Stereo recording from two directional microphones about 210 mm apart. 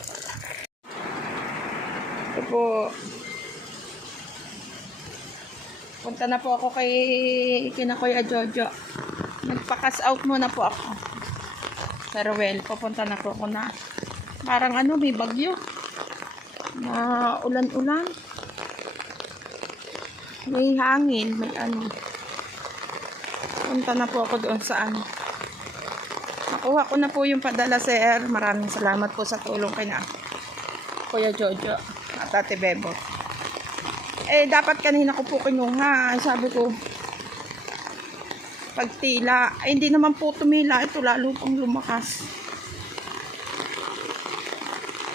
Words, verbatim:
Ito punta na po ako kay kina Kuya Jojo. Nagpa-cash out muna po ako. Pero well, pupunta na po ako na. Parang ano, may bagyo. Na ulan-ulan. May hangin, may ano. Punta na po ako doon sa ano. Nakuha ko na po yung padala, sir. Maraming salamat po sa tulong kay na Kuya Jojo at Ate Bebot. Eh, dapat kanina ko po kinuha. Sabi ko, pagtila. Eh, hindi naman po tumila. Ito lalo pang lumakas.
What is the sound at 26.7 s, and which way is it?
Speech, 10° right (ahead or behind).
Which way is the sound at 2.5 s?
5° right (ahead or behind).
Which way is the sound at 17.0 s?
10° left (ahead or behind).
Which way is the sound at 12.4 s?
Centre (ahead or behind).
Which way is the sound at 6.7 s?
20° left (ahead or behind).